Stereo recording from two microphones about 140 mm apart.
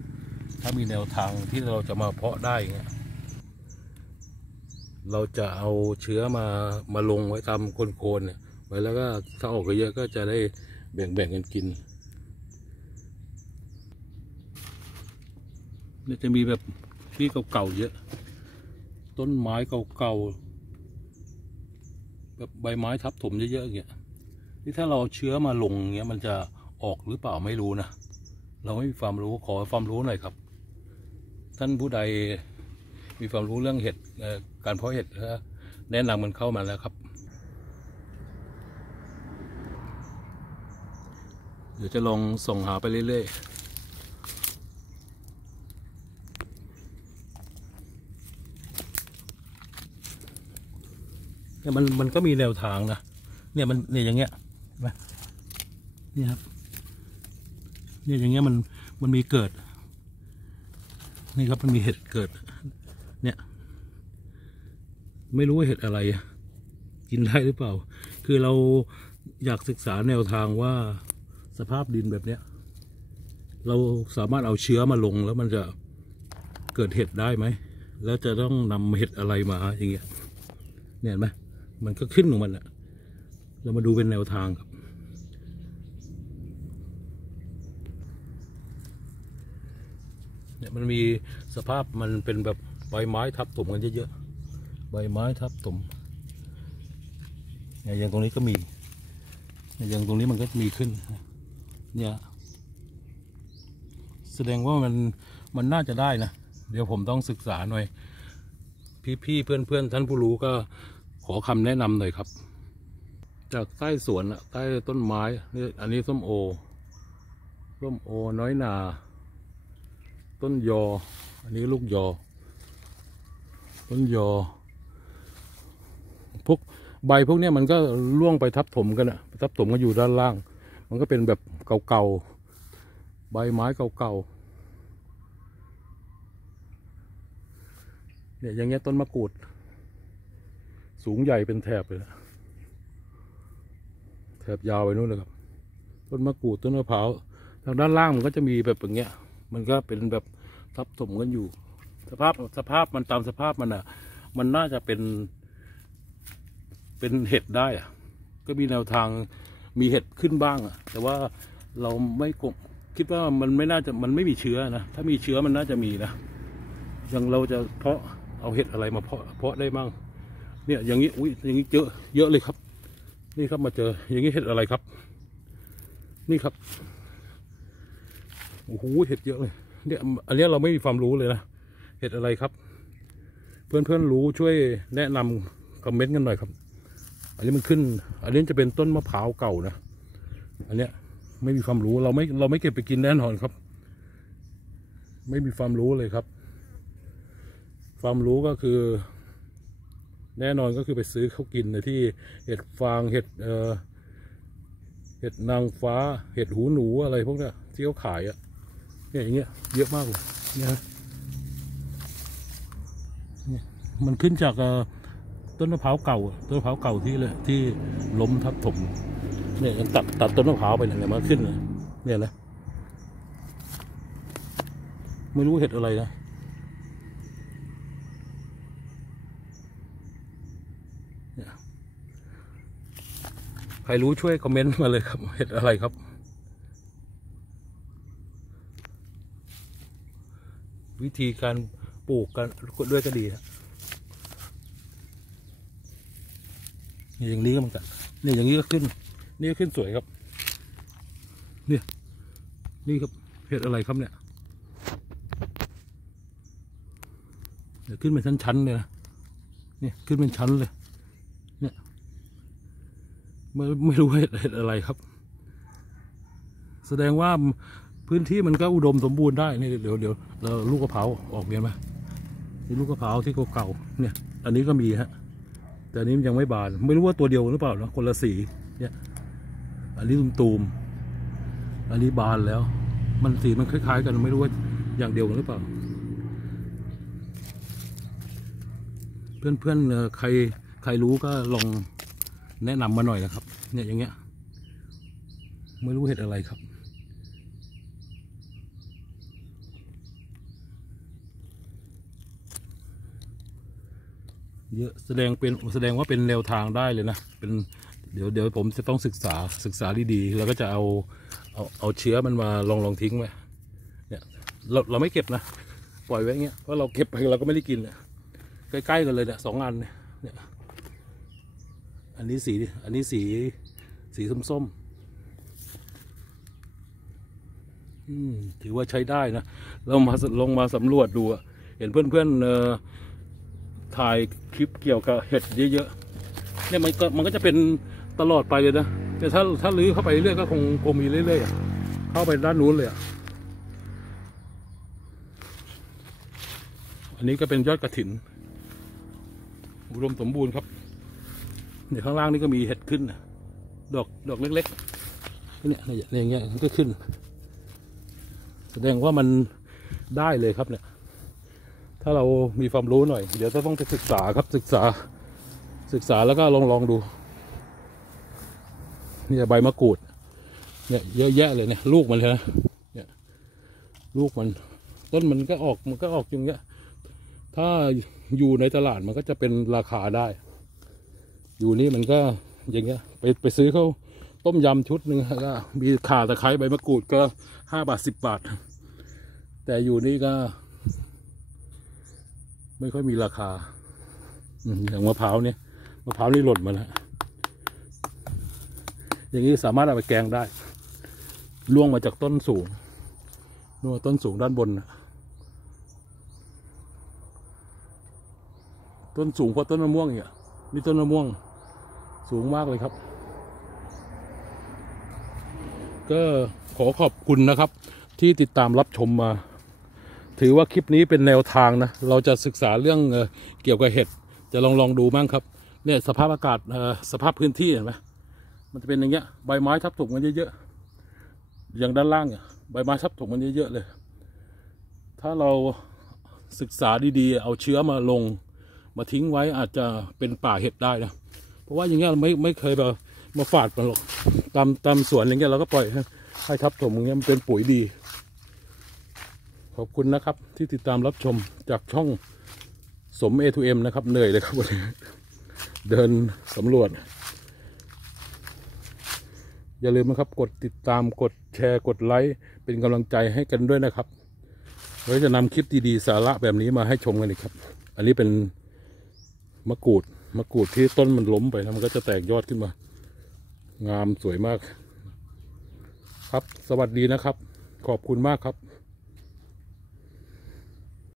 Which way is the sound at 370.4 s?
35° right (ahead or behind).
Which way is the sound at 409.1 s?
20° right (ahead or behind).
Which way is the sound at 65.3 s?
5° left (ahead or behind).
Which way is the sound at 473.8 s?
30° right (ahead or behind).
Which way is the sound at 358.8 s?
30° right (ahead or behind).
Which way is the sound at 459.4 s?
30° right (ahead or behind).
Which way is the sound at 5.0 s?
10° right (ahead or behind).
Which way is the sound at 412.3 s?
35° right (ahead or behind).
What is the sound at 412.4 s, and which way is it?
Speech, 30° right (ahead or behind).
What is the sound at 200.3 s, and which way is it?
Speech, 25° right (ahead or behind).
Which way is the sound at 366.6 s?
25° right (ahead or behind).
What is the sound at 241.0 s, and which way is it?
Speech, 5° left (ahead or behind).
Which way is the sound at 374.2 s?
35° right (ahead or behind).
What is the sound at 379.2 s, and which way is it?
Speech, 35° right (ahead or behind).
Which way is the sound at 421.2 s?
20° right (ahead or behind).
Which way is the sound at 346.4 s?
Centre (ahead or behind).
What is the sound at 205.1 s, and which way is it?
Speech, 25° right (ahead or behind).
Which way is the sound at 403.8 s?
30° right (ahead or behind).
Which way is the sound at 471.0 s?
30° right (ahead or behind).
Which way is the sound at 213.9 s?
35° right (ahead or behind).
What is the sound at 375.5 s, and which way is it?
Speech, 70° right (ahead or behind).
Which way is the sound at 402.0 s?
15° right (ahead or behind).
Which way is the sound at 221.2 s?
35° right (ahead or behind).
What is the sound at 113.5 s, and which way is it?
A man's voice, 5° left (ahead or behind).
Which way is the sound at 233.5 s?
5° left (ahead or behind).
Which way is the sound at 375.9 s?
40° right (ahead or behind).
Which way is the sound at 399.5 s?
15° right (ahead or behind).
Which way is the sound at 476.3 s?
25° right (ahead or behind).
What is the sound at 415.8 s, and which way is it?
Speech, 70° right (ahead or behind).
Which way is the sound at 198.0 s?
30° right (ahead or behind).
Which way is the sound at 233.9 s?
10° right (ahead or behind).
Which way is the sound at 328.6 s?
Centre (ahead or behind).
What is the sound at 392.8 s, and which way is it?
Cricket, 20° right (ahead or behind).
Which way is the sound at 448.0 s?
20° left (ahead or behind).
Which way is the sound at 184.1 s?
25° right (ahead or behind).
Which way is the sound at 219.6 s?
30° right (ahead or behind).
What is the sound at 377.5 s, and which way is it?
Speech, 45° right (ahead or behind).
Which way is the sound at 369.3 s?
25° right (ahead or behind).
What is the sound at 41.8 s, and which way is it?
Speech, centre (ahead or behind).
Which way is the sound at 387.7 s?
25° right (ahead or behind).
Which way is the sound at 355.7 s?
35° right (ahead or behind).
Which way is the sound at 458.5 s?
20° left (ahead or behind).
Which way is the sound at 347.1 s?
5° left (ahead or behind).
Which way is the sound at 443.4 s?
40° right (ahead or behind).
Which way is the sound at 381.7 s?
45° right (ahead or behind).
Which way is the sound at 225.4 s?
40° right (ahead or behind).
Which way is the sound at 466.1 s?
30° right (ahead or behind).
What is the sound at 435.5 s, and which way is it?
A man's voice, 45° right (ahead or behind).